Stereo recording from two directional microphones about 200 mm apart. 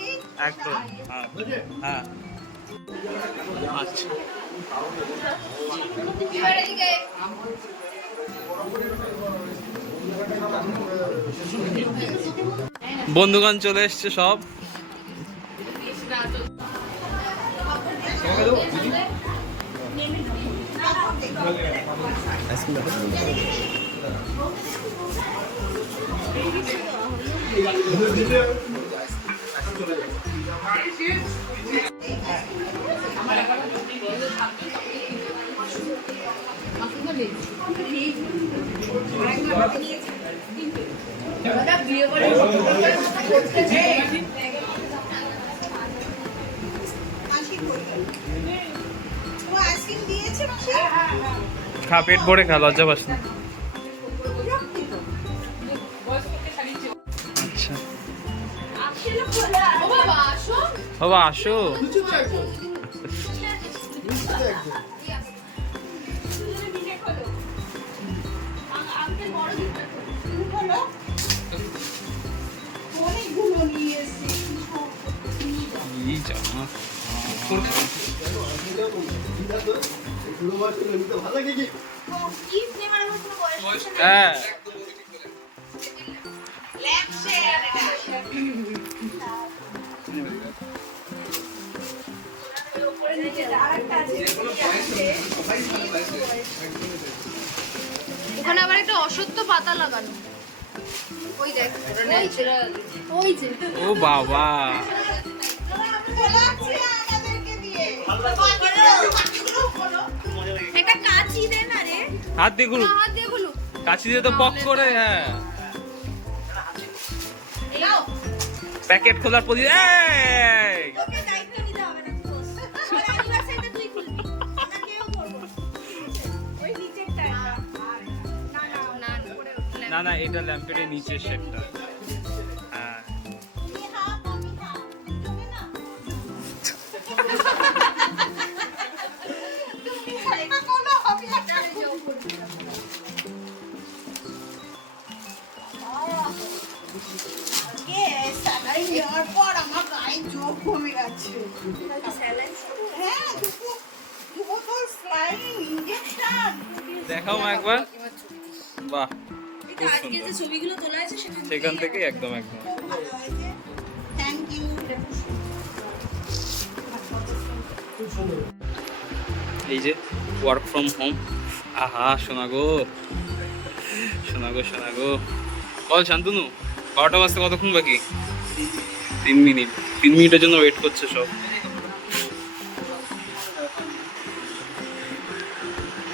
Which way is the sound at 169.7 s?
5° left (ahead or behind).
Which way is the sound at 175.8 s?
5° left (ahead or behind).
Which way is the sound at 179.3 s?
5° left (ahead or behind).